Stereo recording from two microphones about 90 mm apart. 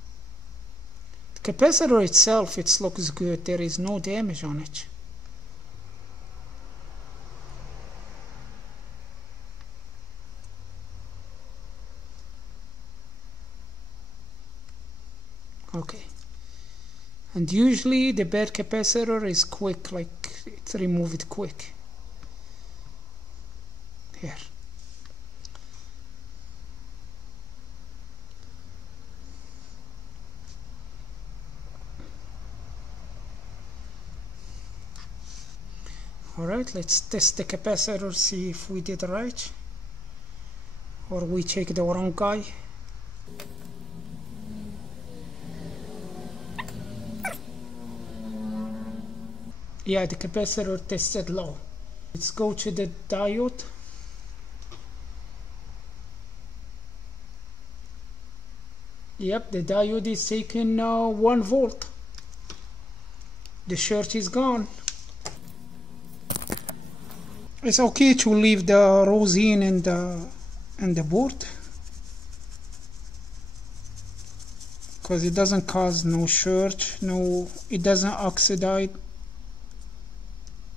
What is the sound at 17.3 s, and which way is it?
Speech, 5° right (ahead or behind).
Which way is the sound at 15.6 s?
10° right (ahead or behind).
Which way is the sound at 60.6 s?
15° left (ahead or behind).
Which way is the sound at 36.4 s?
10° right (ahead or behind).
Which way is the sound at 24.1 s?
5° right (ahead or behind).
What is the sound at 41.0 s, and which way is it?
Speech, 20° right (ahead or behind).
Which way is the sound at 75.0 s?
10° left (ahead or behind).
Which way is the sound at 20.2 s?
5° right (ahead or behind).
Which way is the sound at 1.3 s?
10° right (ahead or behind).